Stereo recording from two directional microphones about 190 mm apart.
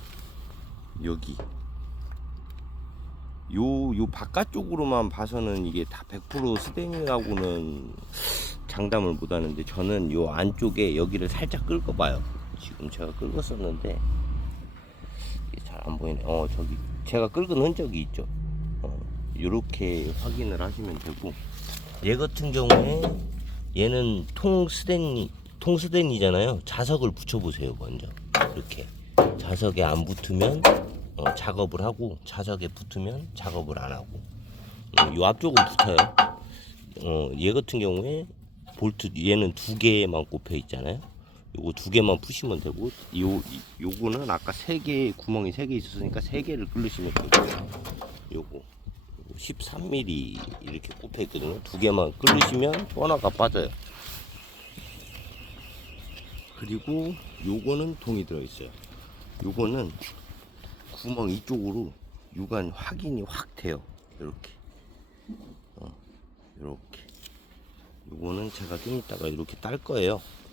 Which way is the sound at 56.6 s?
10° left (ahead or behind).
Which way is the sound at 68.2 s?
30° left (ahead or behind).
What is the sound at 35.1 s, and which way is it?
Speech, 30° left (ahead or behind).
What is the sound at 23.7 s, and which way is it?
Speech, 25° left (ahead or behind).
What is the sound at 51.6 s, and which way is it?
Speech, 20° left (ahead or behind).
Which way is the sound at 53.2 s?
15° left (ahead or behind).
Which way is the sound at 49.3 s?
30° left (ahead or behind).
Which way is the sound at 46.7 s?
20° left (ahead or behind).